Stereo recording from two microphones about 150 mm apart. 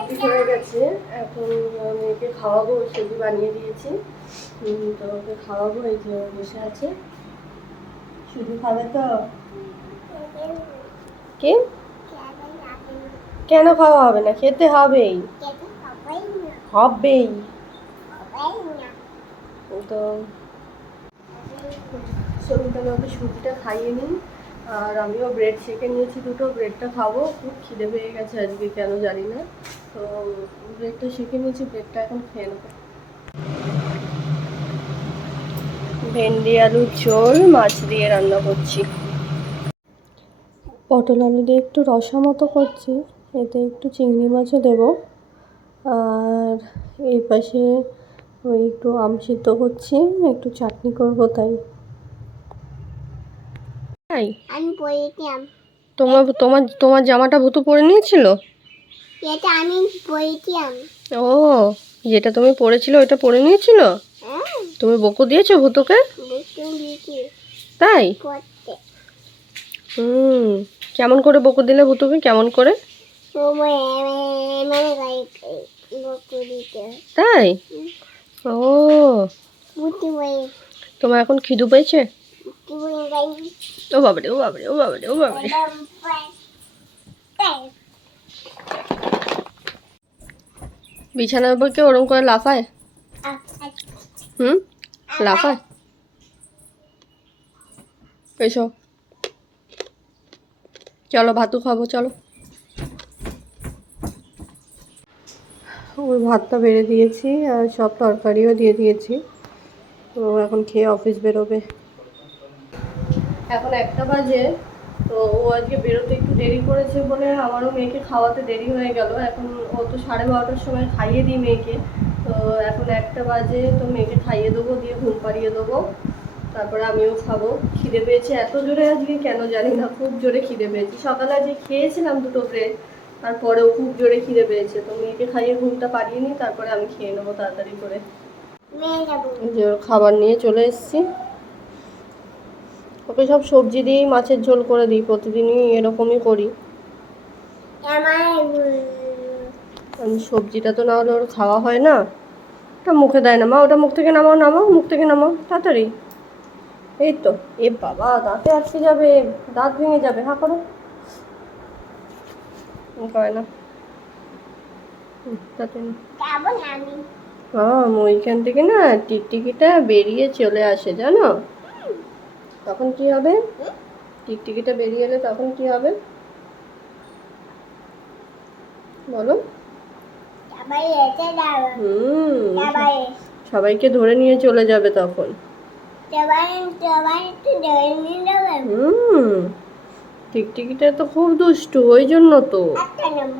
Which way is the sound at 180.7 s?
20° left (ahead or behind).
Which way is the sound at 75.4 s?
15° left (ahead or behind).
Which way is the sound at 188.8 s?
15° right (ahead or behind).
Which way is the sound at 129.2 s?
10° right (ahead or behind).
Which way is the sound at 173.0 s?
30° right (ahead or behind).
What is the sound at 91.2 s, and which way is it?
A woman's voice, 10° left (ahead or behind).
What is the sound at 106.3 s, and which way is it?
A woman's voice, 15° right (ahead or behind).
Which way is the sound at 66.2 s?
30° left (ahead or behind).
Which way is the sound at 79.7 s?
25° left (ahead or behind).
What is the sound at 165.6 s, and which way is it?
A woman's voice, 10° right (ahead or behind).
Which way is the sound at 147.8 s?
85° left.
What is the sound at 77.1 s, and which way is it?
Speech, 10° left (ahead or behind).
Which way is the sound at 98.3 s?
10° left (ahead or behind).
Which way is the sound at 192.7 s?
15° left (ahead or behind).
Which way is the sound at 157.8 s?
Centre (ahead or behind).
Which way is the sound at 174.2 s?
10° right (ahead or behind).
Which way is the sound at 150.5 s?
Centre (ahead or behind).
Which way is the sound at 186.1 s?
15° left (ahead or behind).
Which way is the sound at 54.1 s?
10° left (ahead or behind).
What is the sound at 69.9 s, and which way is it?
Speech, centre (ahead or behind).